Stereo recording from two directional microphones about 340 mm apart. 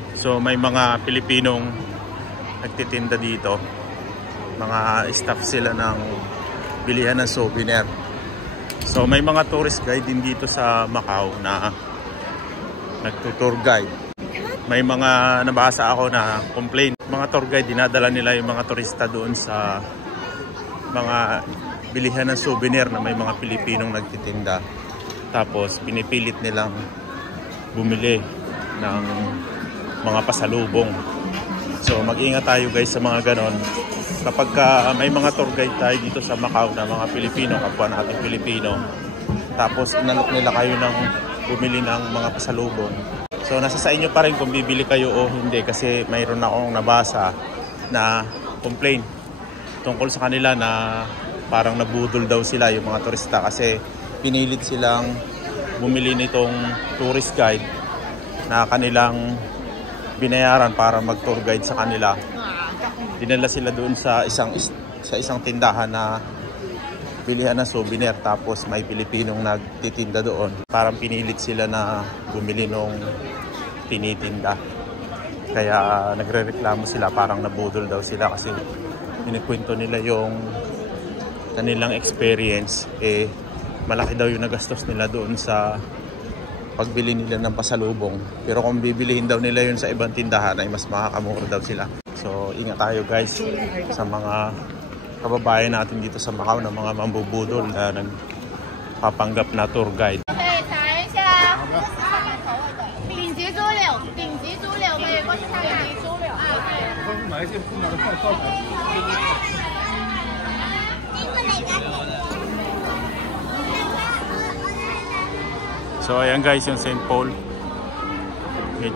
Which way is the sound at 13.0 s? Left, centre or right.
Centre.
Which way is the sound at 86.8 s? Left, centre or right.
Centre.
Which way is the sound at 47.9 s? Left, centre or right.
Centre.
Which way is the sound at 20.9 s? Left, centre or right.
Centre.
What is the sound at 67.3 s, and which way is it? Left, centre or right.
Speech, centre.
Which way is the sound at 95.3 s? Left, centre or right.
Centre.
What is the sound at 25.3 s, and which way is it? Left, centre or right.
A man's voice, centre.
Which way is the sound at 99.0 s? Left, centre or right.
Centre.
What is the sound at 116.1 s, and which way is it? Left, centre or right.
Speech, centre.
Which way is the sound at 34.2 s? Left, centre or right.
Centre.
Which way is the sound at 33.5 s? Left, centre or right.
Right.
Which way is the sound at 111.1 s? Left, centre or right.
Right.